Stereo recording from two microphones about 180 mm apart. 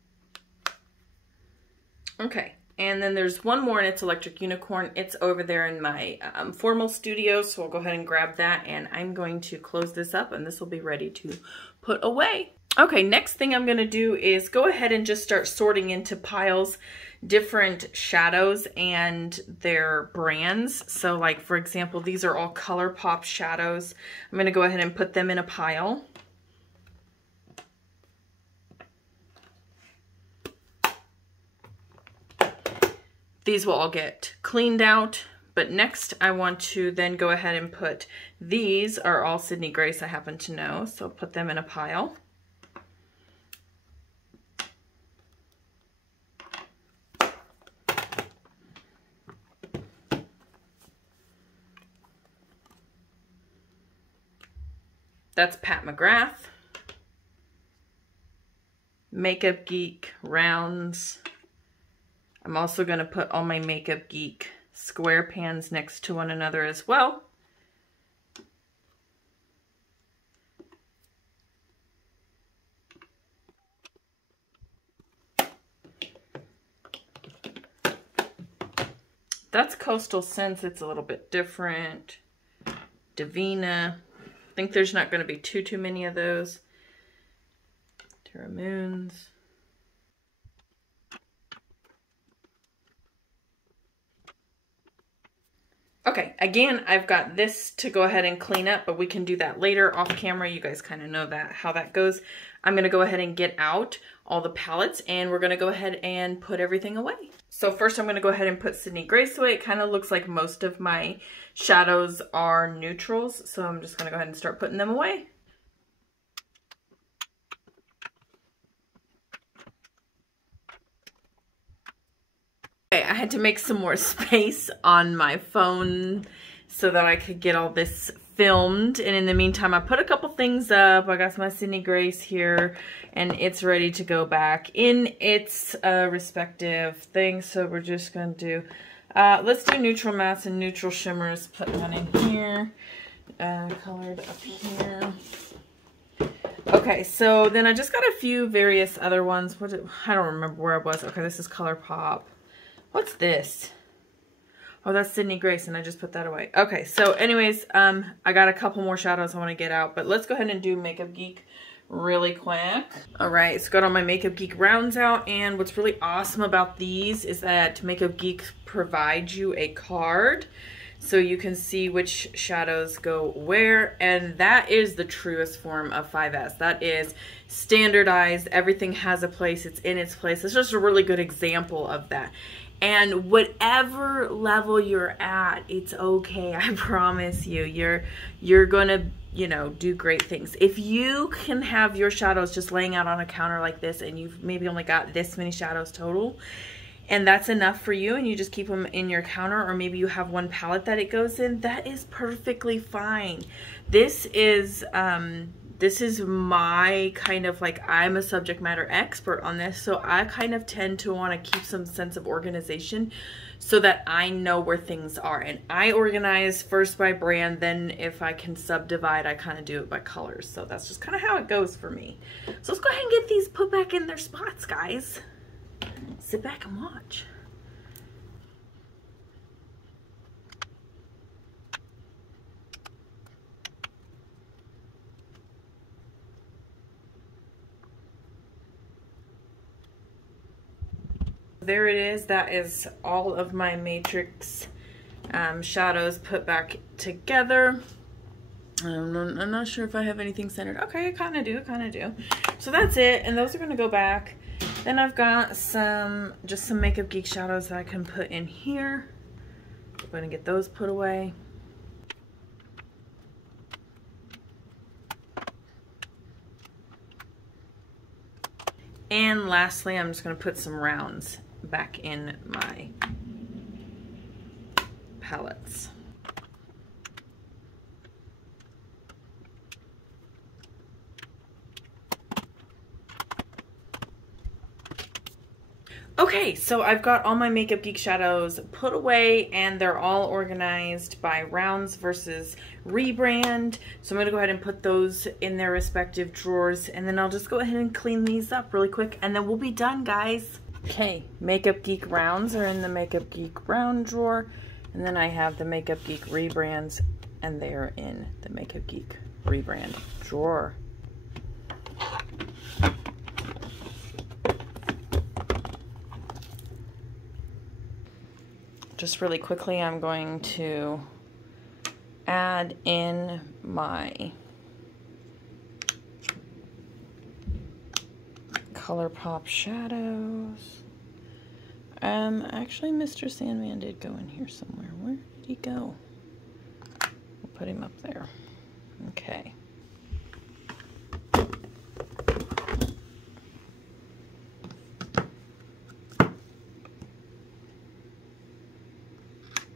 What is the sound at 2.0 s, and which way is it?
Speech, 5° right (ahead or behind).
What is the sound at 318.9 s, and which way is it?
Speech, 10° right (ahead or behind).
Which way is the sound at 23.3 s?
Centre (ahead or behind).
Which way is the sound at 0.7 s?
5° right (ahead or behind).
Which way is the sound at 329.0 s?
5° right (ahead or behind).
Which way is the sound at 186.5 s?
5° right (ahead or behind).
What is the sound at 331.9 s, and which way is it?
Speech, 20° right (ahead or behind).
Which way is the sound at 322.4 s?
15° right (ahead or behind).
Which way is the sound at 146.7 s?
20° right (ahead or behind).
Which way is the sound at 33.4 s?
5° right (ahead or behind).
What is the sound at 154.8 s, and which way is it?
Speech, 15° right (ahead or behind).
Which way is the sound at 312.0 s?
25° right (ahead or behind).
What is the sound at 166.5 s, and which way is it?
Speech, 15° right (ahead or behind).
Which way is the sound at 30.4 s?
5° right (ahead or behind).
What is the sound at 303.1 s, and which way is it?
Speech, 20° right (ahead or behind).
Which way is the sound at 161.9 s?
20° right (ahead or behind).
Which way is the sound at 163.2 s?
15° left (ahead or behind).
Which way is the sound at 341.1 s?
5° right (ahead or behind).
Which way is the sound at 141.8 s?
20° right (ahead or behind).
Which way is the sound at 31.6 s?
10° left (ahead or behind).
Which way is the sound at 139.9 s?
10° right (ahead or behind).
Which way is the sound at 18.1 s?
Centre (ahead or behind).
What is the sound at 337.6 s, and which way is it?
Speech, 10° right (ahead or behind).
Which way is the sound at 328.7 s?
10° right (ahead or behind).